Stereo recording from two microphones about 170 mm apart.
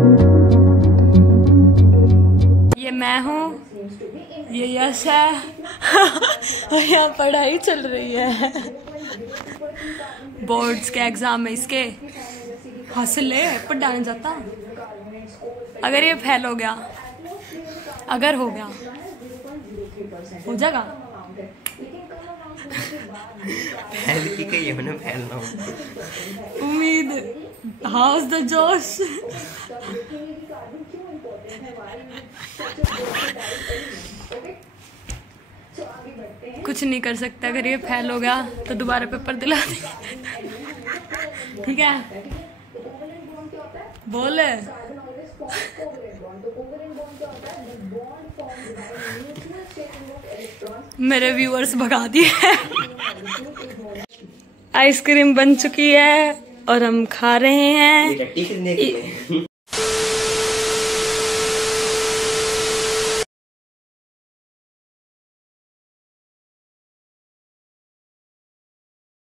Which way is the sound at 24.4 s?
20° left (ahead or behind).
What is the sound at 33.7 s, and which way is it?
A woman's voice, 5° left (ahead or behind).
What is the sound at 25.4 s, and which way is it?
Speech, 35° right (ahead or behind).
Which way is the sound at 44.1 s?
50° right (ahead or behind).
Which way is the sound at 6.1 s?
35° left (ahead or behind).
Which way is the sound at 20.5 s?
30° right (ahead or behind).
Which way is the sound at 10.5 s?
Centre (ahead or behind).